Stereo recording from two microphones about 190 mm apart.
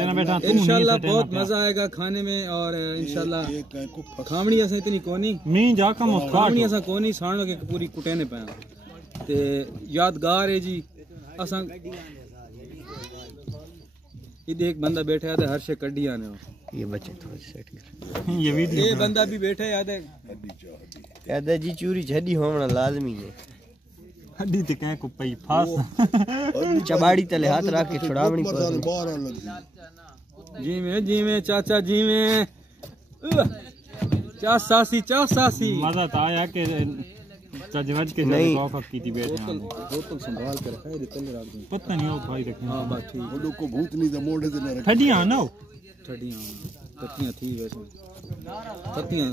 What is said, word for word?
इंशाल्लाह बहुत मजा आएगा खाने में और इंशाल्लाह खावणी असां इतनी कोनी मी जाका मुस्काट खावणी असां कोनी साणो के पूरी कुटेने पे ते यादगार है जी असां इधर एक बंदा बैठा है हर शे कड्डिया ने ये बच्चे थोड़ा सेट कर ये वीडियो ये बंदा भी बैठा है याद याद जी चूरी हड्डी होना लाजमी है हड्डी ते कह को पई फास चबाड़ी तले हाथ रख के छुड़ावनी जी में जी में चाचा जी में चा सासी चा सासी मजा तो आया के चजवज के नहीं कॉफी की थी बैठे बोतल संभाल कर रखा है तले रख दूं पता नहीं हो भाई रखना हां बात ठीक ओडो को भूत नहीं दे मोड़े ते न रख ठडियां ना ठडियां ततियां थी वैसे ततियां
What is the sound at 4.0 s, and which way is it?
A man's voice, 20° right (ahead or behind).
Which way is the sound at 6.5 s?
15° right (ahead or behind).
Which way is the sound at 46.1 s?
15° right (ahead or behind).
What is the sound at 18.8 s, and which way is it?
Speech, 30° left (ahead or behind).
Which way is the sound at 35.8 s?
30° right (ahead or behind).